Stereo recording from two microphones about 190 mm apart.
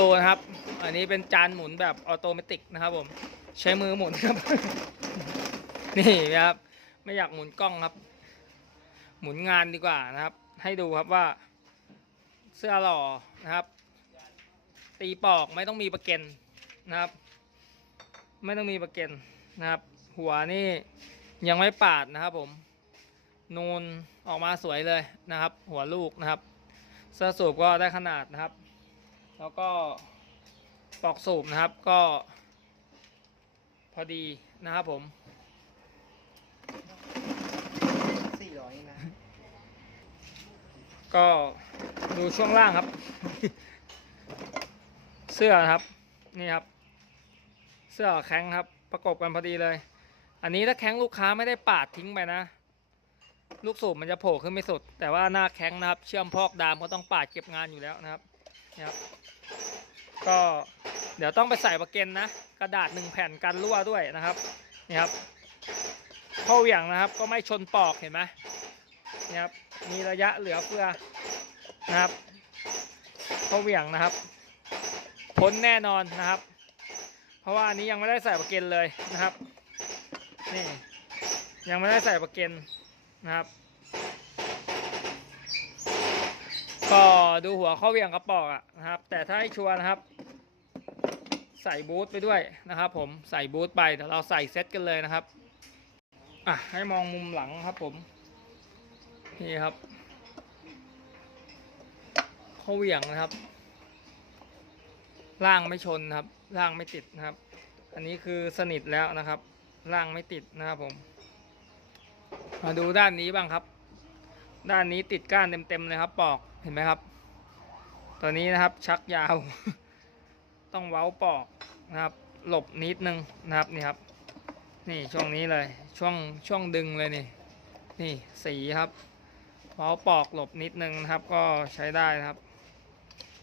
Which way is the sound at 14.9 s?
60° left (ahead or behind).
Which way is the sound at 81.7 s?
65° left (ahead or behind).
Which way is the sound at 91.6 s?
55° left (ahead or behind).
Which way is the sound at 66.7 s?
65° left (ahead or behind).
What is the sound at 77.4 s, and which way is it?
Speech, 60° left (ahead or behind).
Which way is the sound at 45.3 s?
60° left (ahead or behind).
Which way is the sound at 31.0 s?
60° left (ahead or behind).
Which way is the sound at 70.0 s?
60° left (ahead or behind).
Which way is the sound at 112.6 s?
65° left (ahead or behind).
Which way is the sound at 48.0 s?
60° left (ahead or behind).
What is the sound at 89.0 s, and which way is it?
Speech, 65° left (ahead or behind).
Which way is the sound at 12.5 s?
65° left (ahead or behind).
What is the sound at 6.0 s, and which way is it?
Speech, 65° left (ahead or behind).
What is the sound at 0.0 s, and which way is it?
Speech, 60° left (ahead or behind).